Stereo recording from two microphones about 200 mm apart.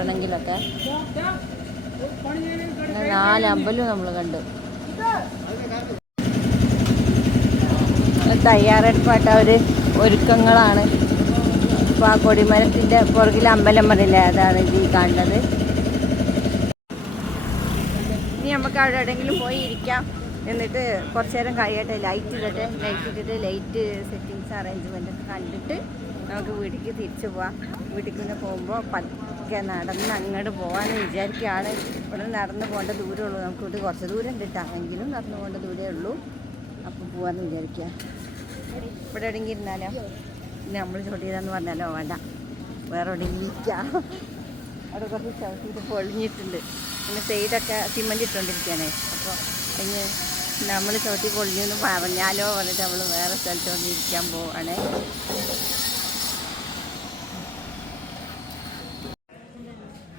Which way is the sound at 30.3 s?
5° right (ahead or behind).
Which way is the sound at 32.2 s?
10° right (ahead or behind).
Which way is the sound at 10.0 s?
25° left (ahead or behind).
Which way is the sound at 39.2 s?
Centre (ahead or behind).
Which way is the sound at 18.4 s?
5° right (ahead or behind).